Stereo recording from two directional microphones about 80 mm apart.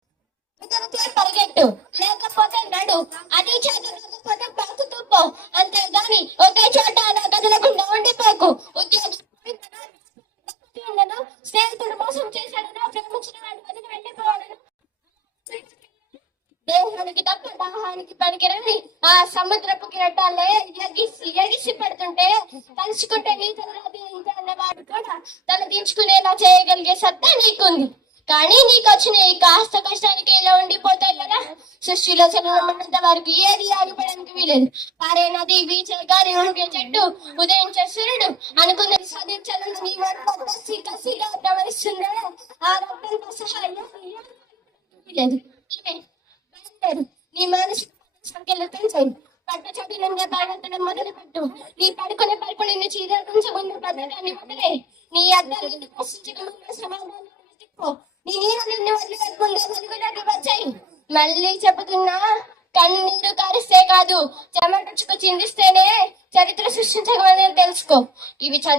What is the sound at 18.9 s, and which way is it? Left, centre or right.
Child singing, centre.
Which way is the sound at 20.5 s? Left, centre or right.
Left.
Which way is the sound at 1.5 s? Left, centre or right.
Centre.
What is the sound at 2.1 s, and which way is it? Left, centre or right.
A child's voice, right.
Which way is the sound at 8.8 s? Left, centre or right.
Left.